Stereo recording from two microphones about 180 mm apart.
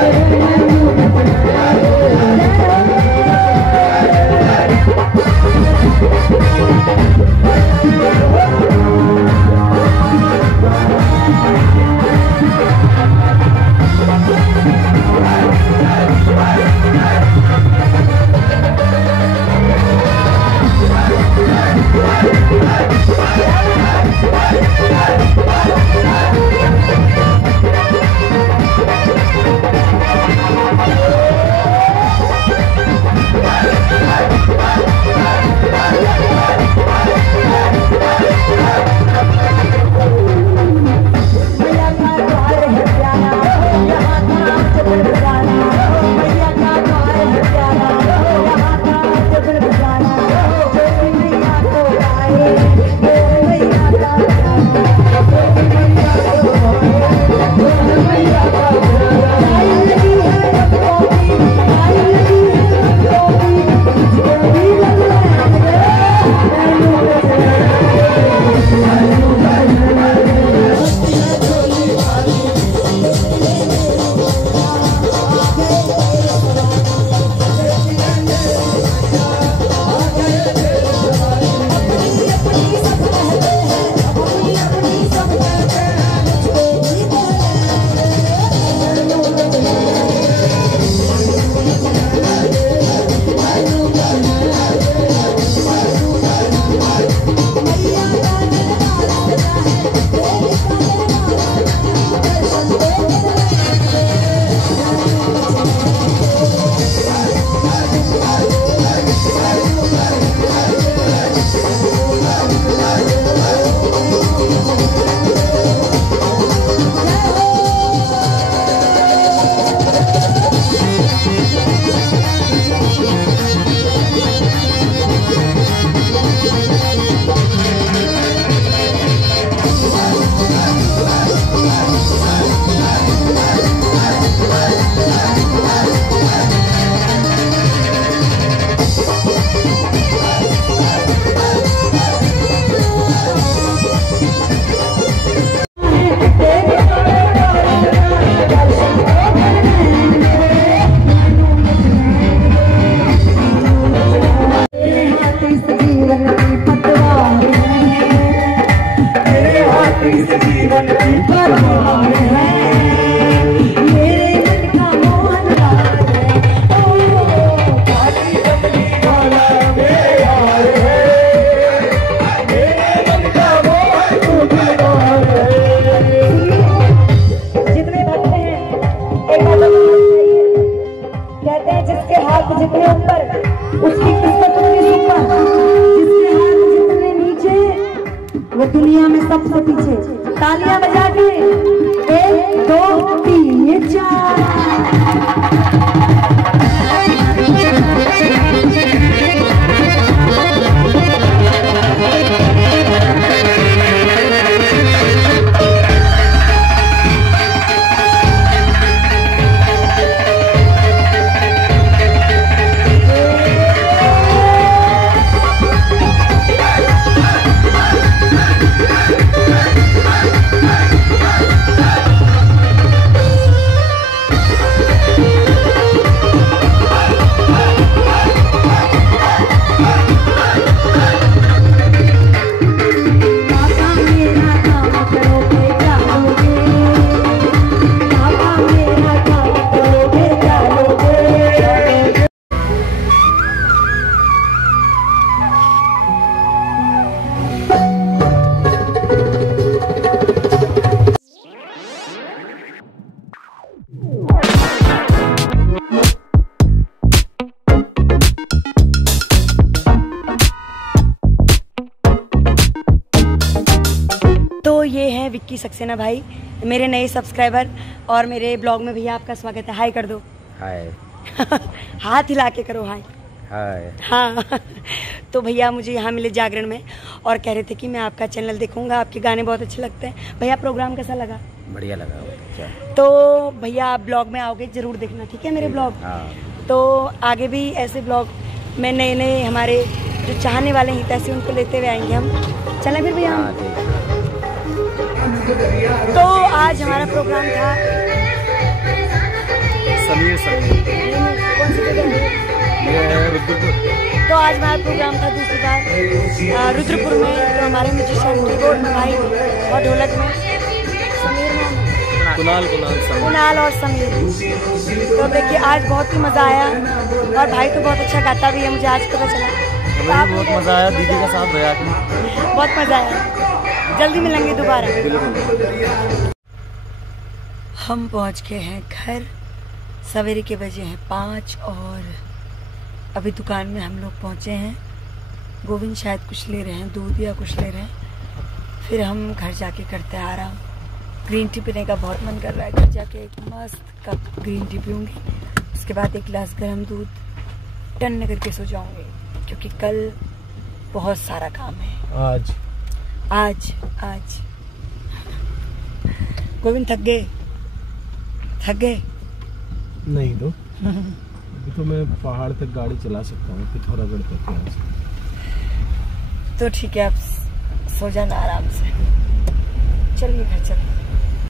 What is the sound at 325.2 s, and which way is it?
Music, 55° right (ahead or behind).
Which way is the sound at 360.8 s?
45° right (ahead or behind).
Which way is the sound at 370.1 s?
5° right (ahead or behind).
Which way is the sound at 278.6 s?
Centre (ahead or behind).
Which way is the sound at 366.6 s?
10° right (ahead or behind).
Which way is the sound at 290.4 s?
5° left (ahead or behind).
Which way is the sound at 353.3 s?
10° right (ahead or behind).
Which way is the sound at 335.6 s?
Centre (ahead or behind).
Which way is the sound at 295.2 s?
55° right (ahead or behind).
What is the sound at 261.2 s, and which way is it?
Music, centre (ahead or behind).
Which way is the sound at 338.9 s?
5° right (ahead or behind).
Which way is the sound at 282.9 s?
5° left (ahead or behind).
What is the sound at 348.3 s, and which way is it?
Speech, 10° right (ahead or behind).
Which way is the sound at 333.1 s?
5° right (ahead or behind).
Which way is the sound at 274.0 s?
10° left (ahead or behind).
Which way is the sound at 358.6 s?
50° right (ahead or behind).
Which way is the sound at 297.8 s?
55° right (ahead or behind).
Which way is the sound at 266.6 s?
Centre (ahead or behind).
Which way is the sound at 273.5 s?
5° right (ahead or behind).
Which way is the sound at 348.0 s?
10° right (ahead or behind).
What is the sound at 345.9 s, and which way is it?
Speech, 10° right (ahead or behind).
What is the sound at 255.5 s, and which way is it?
Music, centre (ahead or behind).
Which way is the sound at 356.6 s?
35° right (ahead or behind).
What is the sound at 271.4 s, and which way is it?
A woman's voice, 10° left (ahead or behind).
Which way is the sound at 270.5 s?
5° right (ahead or behind).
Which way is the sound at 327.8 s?
Centre (ahead or behind).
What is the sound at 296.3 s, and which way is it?
Speech, centre (ahead or behind).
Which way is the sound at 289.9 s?
50° right (ahead or behind).